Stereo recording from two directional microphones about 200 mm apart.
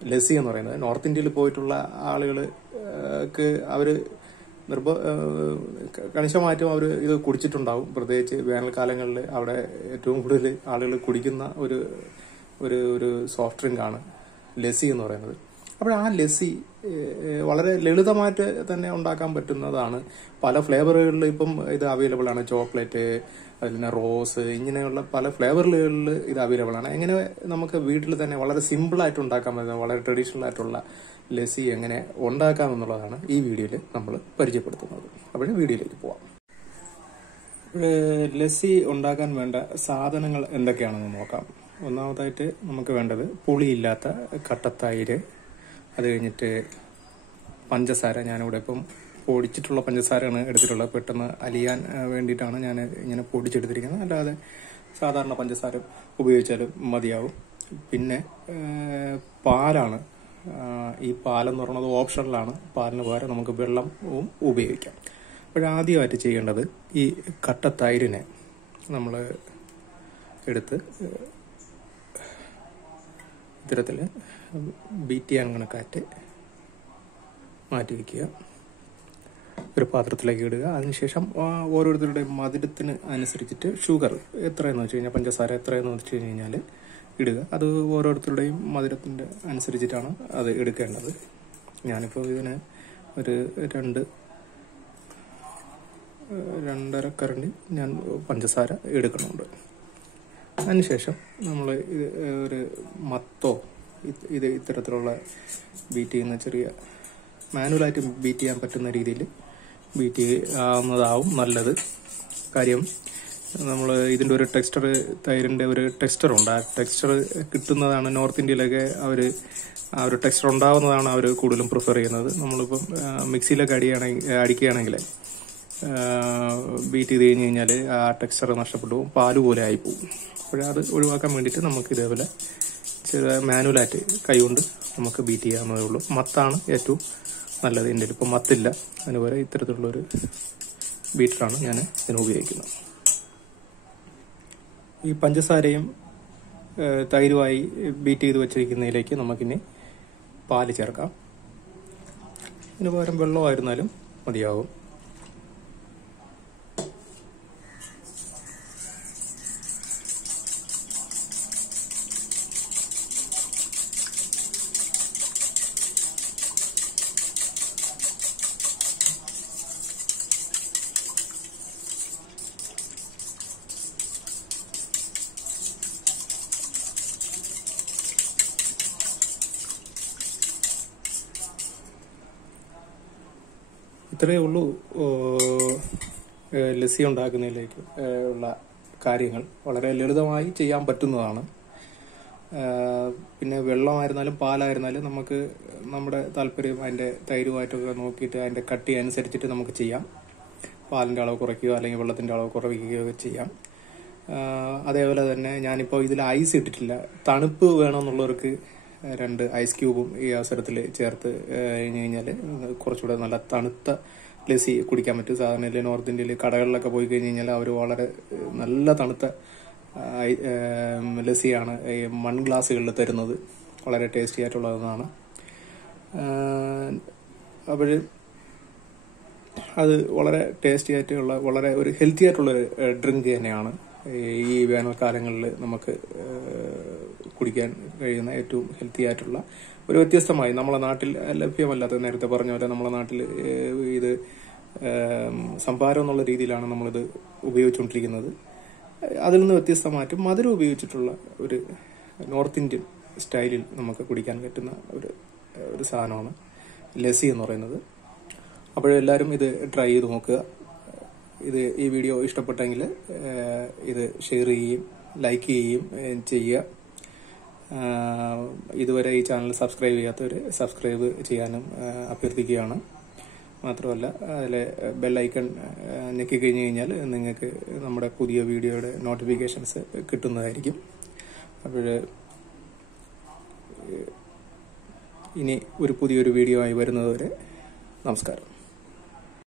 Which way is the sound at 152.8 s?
35° right (ahead or behind).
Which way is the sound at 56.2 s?
40° right (ahead or behind).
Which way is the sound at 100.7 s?
50° right (ahead or behind).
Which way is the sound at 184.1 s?
45° right (ahead or behind).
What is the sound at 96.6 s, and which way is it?
Speech, 40° right (ahead or behind).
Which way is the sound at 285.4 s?
30° right (ahead or behind).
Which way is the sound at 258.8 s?
30° right (ahead or behind).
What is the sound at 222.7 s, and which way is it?
Speech, 35° right (ahead or behind).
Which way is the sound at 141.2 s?
45° right (ahead or behind).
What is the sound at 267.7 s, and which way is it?
Speech, 35° right (ahead or behind).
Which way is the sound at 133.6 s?
45° right (ahead or behind).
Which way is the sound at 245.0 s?
35° right (ahead or behind).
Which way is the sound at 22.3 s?
25° right (ahead or behind).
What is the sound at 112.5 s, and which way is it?
Speech, 40° right (ahead or behind).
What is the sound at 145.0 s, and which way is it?
Speech, 35° right (ahead or behind).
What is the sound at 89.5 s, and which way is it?
Speech, 40° right (ahead or behind).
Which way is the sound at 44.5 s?
45° right (ahead or behind).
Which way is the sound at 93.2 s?
40° right (ahead or behind).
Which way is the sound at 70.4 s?
45° right (ahead or behind).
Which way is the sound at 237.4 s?
30° right (ahead or behind).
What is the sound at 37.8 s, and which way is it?
Speech, 30° right (ahead or behind).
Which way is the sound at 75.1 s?
45° right (ahead or behind).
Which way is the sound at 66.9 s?
45° right (ahead or behind).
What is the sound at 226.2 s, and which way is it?
Mantra, 45° right (ahead or behind).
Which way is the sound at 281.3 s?
30° right (ahead or behind).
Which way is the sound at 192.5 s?
35° right (ahead or behind).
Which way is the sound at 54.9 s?
30° right (ahead or behind).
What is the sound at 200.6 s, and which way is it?
Speech, 40° right (ahead or behind).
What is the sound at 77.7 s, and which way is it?
Speech, 45° right (ahead or behind).